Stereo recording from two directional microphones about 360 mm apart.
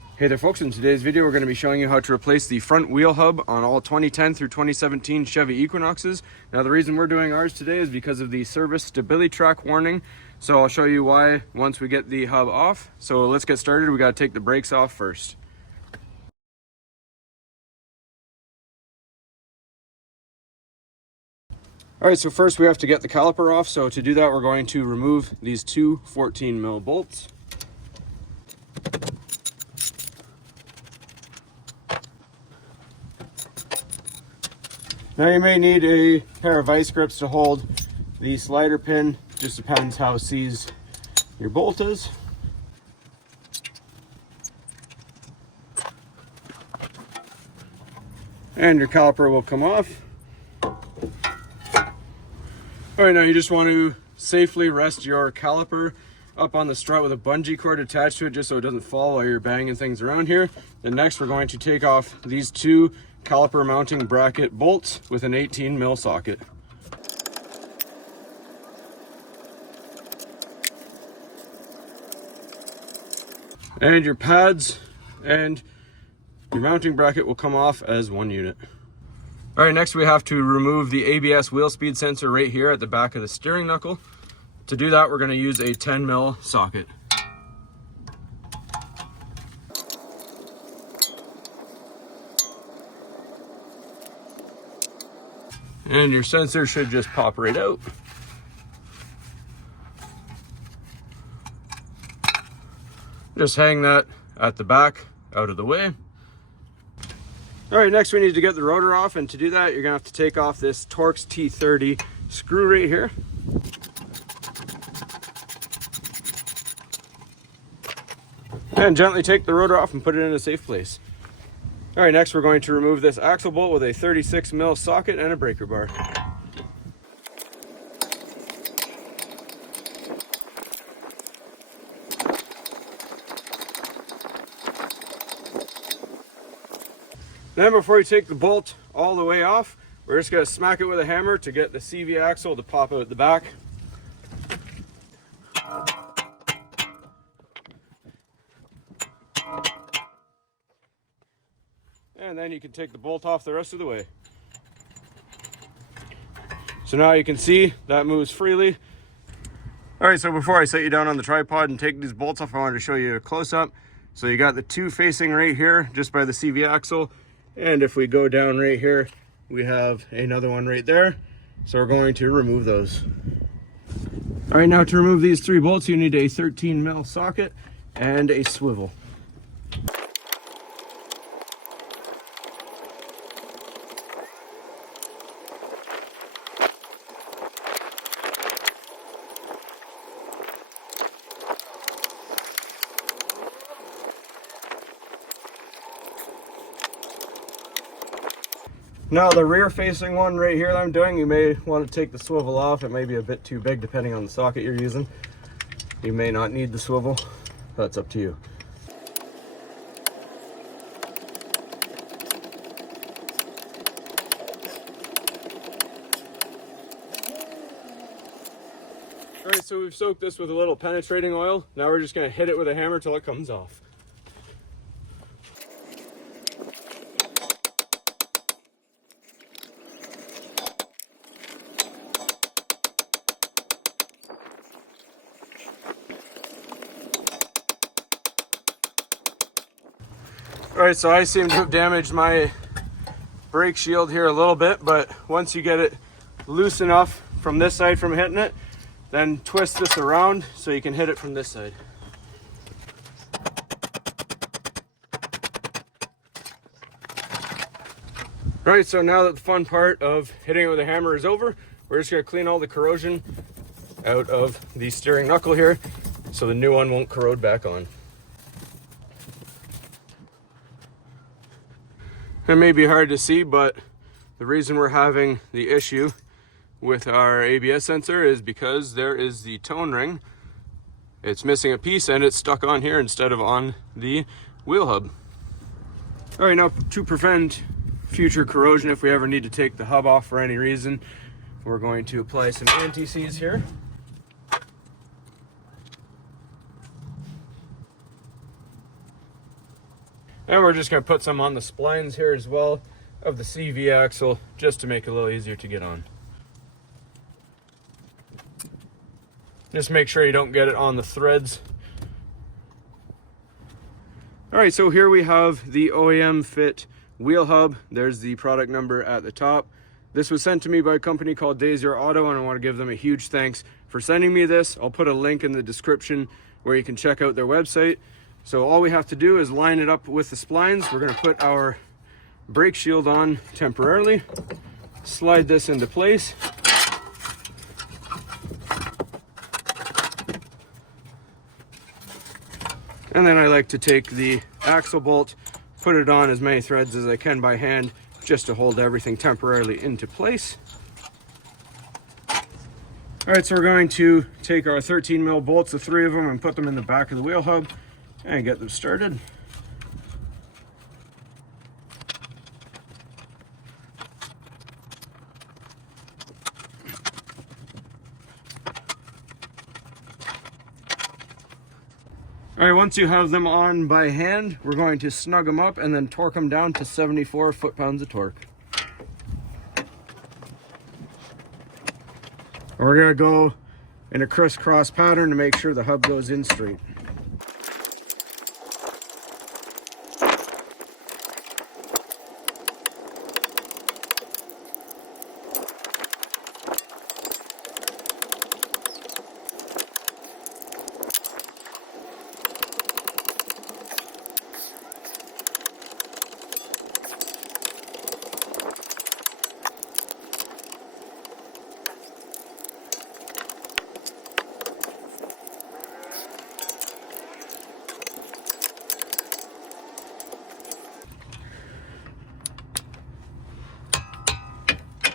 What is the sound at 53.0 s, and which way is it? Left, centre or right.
Speech, centre.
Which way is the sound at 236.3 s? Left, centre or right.
Centre.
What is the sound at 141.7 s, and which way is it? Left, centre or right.
Speech, right.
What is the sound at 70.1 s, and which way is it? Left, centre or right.
Keys jangling, centre.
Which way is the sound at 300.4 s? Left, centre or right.
Right.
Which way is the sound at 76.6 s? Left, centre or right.
Right.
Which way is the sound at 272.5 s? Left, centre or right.
Right.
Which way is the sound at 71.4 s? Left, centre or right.
Centre.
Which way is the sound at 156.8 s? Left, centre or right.
Centre.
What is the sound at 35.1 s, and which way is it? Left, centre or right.
Speech, centre.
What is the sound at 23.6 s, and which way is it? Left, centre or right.
Speech, centre.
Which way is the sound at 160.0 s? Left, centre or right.
Centre.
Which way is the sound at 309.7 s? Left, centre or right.
Right.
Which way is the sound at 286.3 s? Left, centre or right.
Centre.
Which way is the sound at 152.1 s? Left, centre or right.
Centre.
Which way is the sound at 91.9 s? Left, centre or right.
Centre.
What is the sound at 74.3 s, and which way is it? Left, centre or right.
Speech, right.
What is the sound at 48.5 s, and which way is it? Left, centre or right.
Speech, right.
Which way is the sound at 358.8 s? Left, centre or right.
Right.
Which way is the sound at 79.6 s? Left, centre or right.
Centre.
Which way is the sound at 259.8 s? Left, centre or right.
Right.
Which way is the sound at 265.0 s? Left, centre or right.
Right.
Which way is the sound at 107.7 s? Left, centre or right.
Centre.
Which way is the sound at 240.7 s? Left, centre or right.
Centre.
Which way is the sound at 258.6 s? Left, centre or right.
Right.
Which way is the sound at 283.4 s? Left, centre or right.
Centre.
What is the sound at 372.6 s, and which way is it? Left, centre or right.
Speech, right.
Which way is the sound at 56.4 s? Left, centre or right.
Centre.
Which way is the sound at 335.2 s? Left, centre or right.
Right.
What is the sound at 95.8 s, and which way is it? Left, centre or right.
Speech, centre.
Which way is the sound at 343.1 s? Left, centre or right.
Right.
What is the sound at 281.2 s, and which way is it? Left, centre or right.
Speech, centre.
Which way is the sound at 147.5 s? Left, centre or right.
Centre.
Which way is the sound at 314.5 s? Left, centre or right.
Right.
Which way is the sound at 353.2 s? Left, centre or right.
Right.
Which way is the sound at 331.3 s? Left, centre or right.
Right.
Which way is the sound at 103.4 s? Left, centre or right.
Centre.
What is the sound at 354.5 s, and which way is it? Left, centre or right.
Speech, right.